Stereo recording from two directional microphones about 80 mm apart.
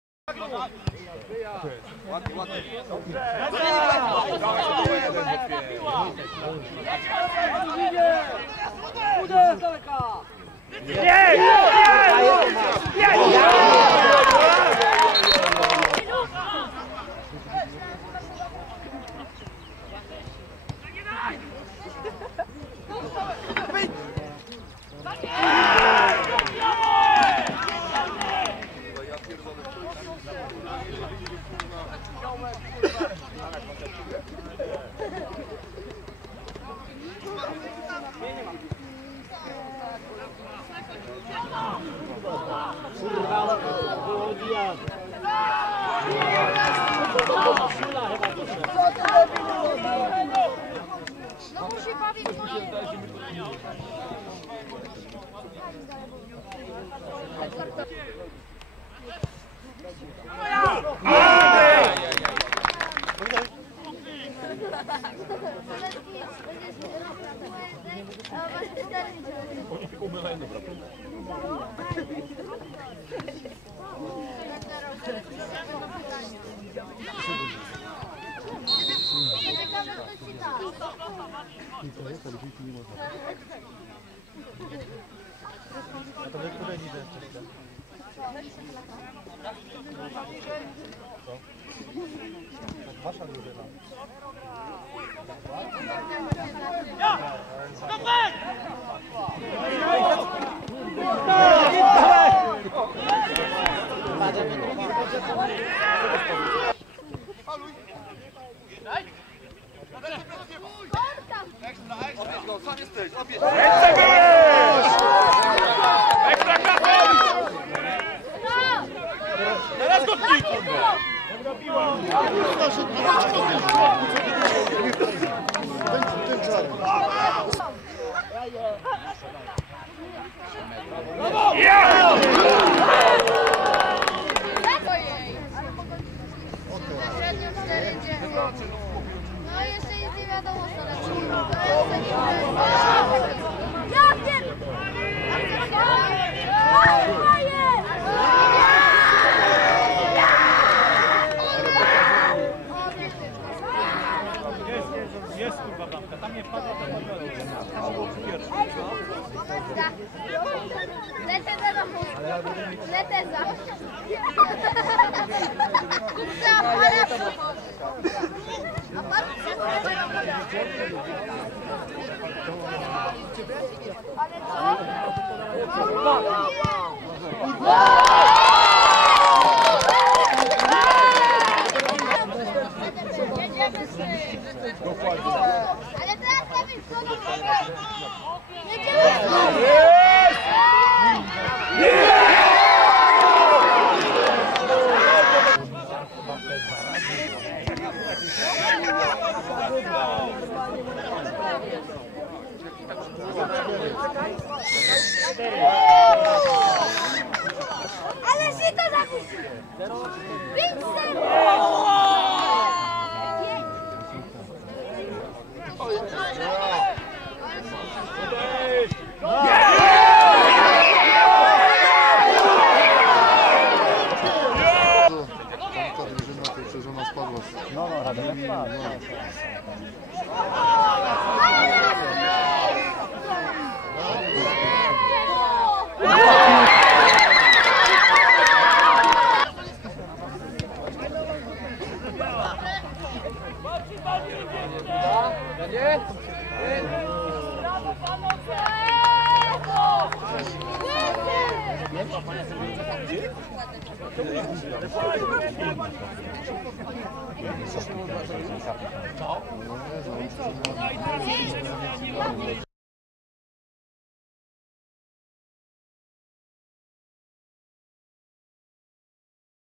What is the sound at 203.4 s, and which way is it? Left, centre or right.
Chatter, right.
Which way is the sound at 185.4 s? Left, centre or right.
Left.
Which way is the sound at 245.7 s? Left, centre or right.
Right.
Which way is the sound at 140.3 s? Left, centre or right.
Left.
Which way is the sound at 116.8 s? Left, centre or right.
Centre.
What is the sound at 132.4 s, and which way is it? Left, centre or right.
Run, right.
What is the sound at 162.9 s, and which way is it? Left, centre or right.
Speech, left.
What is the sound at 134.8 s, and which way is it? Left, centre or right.
Speech, left.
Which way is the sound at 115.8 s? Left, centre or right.
Left.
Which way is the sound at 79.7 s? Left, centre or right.
Left.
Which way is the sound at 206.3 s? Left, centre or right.
Left.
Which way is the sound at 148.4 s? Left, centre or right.
Left.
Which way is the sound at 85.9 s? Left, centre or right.
Left.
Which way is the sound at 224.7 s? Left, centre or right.
Right.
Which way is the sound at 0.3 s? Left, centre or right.
Centre.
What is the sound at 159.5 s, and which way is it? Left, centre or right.
Speech, left.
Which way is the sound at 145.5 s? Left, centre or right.
Left.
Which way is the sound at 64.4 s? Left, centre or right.
Left.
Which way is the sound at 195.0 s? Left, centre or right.
Left.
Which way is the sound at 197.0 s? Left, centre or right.
Left.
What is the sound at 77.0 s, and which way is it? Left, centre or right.
Run, centre.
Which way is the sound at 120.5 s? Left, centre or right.
Right.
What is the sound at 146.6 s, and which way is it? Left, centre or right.
Run, left.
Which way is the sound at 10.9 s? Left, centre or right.
Right.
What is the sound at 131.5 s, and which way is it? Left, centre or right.
Speech, right.